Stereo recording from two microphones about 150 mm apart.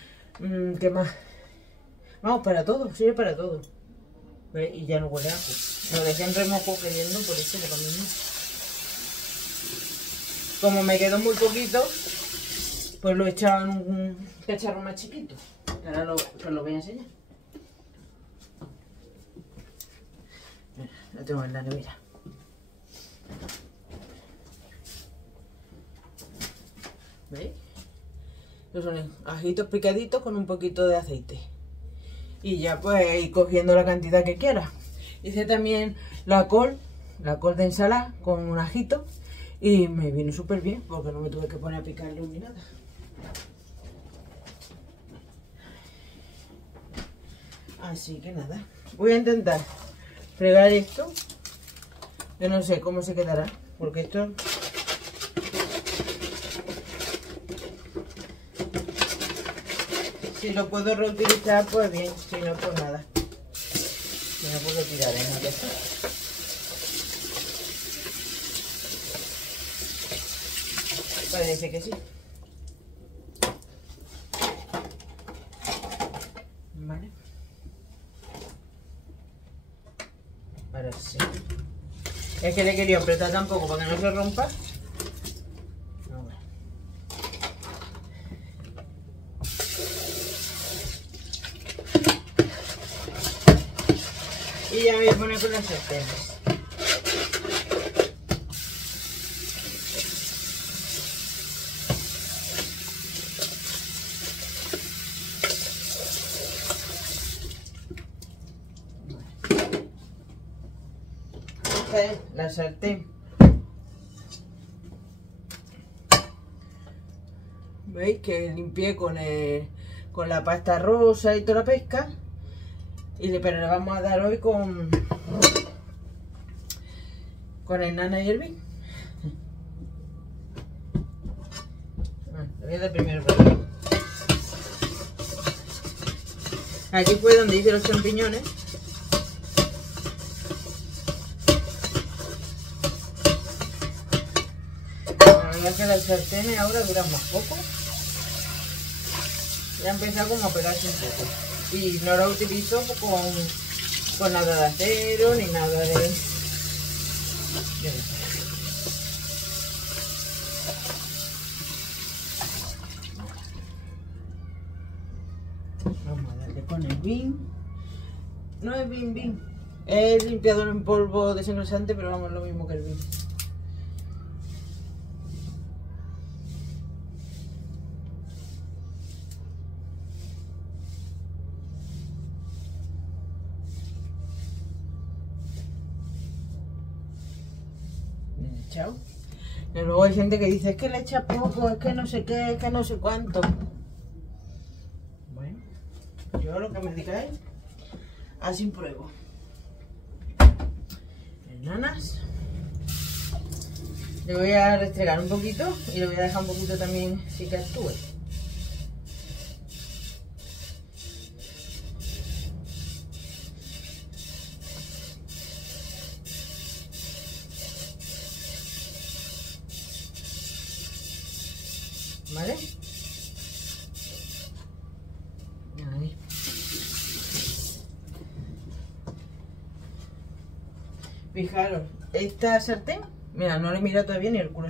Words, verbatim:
¿Qué más? Vamos, para todo, sirve para todo. ¿Ves? Y ya no huele a ajo. Lo dejé en remojo creyendo por eso, por lo mismo. Como me quedó muy poquito, pues lo he echado en un cacharro más chiquito. Ahora lo, os lo voy a enseñar. Lo tengo en la nevera. ¿Veis? Estos son ajitos picaditos con un poquito de aceite. Y ya pues ir cogiendo la cantidad que quiera. Hice también la col, la col de ensalada con un ajito. Y me vino súper bien porque no me tuve que poner a picarlo ni nada. Así que nada. Voy a intentar fregar esto. Yo no sé cómo se quedará. Porque esto... Si lo puedo reutilizar, pues bien. Si no, pues nada. Si no, pues lo tiraremos ya está. Parece que sí. Vale. Ahora sí. Es que le quería apretar tampoco para que no se rompa. Y ya me voy a poner con las sartenes. Esta es la sartén. ¿Veis? Que limpié con, el, con la pasta rosa y toda la pesca. Y le, pero le vamos a dar hoy con con el nana y el vin. Ah, le voy a dar primero por aquí. Aquí fue donde hice los champiñones. La verdad es que las sartenes ahora duran más poco. Ya ha empezado como a pegarse un poco. Y no lo utilizo con, con nada de acero ni nada de... Vamos a darle con el vin. No es vin vin. Es limpiador en polvo desengrasante, pero vamos, lo mismo que el vin. Chao. Y luego hay gente que dice, es que le echa poco, es que no sé qué, es que no sé cuánto. Bueno, yo lo que me digáis, así pruebo. Enanas. Le voy a restregar un poquito y le voy a dejar un poquito también si que actúe. ¿Vale? Ahí. Fijaros, esta sartén, mira, no le he mirado todavía ni el culo.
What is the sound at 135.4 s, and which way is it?
Filing, centre (ahead or behind).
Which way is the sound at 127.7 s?
25° left (ahead or behind).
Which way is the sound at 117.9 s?
30° left (ahead or behind).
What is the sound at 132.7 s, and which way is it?
Speech, 5° left (ahead or behind).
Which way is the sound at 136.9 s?
10° left (ahead or behind).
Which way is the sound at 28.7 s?
30° left (ahead or behind).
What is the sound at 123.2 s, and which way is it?
Speech, 25° left (ahead or behind).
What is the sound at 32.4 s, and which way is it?
Speech, 35° left (ahead or behind).